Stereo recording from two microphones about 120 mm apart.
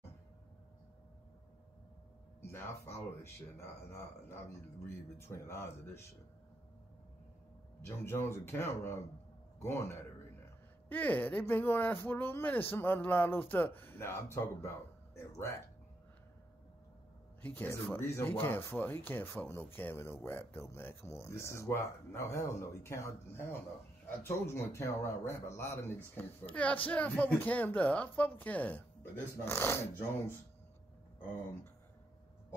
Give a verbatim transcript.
Now I follow this shit, and I, and I, and I be read between the lines of this shit. Jim Jones and Cameron going at it right now. Yeah, they've been going at it for a little minute, some underlying little stuff. Now, I'm talking about in rap. He can't fuck. Reason he why, can't fuck. He can't fuck with no Cam and no rap though, man. Come on. This now. is why. No, hell no. He can't. Hell no. I told you when Cam around rap, a lot of niggas can't fuck. Yeah, I said I fuck with Cam though. I fuck with Cam. But that's not saying Jones. Um.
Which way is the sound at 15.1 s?
25° left (ahead or behind).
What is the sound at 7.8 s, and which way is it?
A man's voice, 20° left (ahead or behind).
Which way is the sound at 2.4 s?
20° left (ahead or behind).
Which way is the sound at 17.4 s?
15° left (ahead or behind).